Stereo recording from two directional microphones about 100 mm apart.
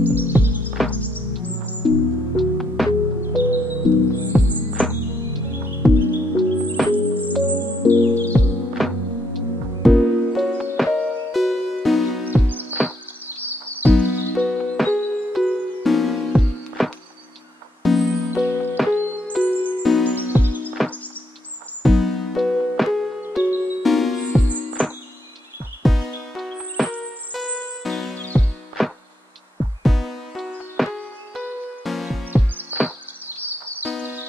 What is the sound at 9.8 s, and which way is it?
Music, centre (ahead or behind).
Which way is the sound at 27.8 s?
Centre (ahead or behind).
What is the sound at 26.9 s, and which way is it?
Music, 15° left (ahead or behind).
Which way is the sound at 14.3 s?
5° left (ahead or behind).